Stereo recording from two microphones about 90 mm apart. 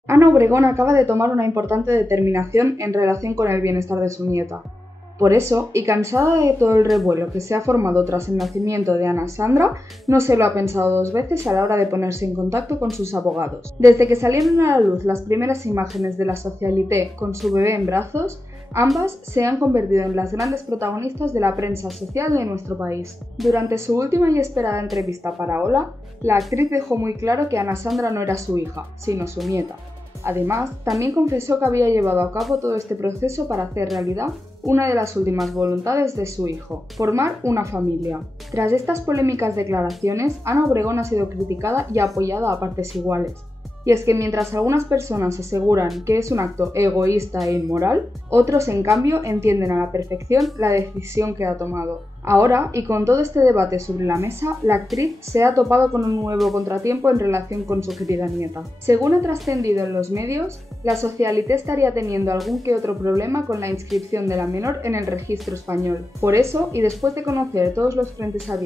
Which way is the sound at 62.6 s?
35° right (ahead or behind).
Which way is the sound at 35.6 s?
35° right (ahead or behind).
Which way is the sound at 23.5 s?
35° right (ahead or behind).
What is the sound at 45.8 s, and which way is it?
A woman's voice, 35° right (ahead or behind).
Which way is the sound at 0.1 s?
30° right (ahead or behind).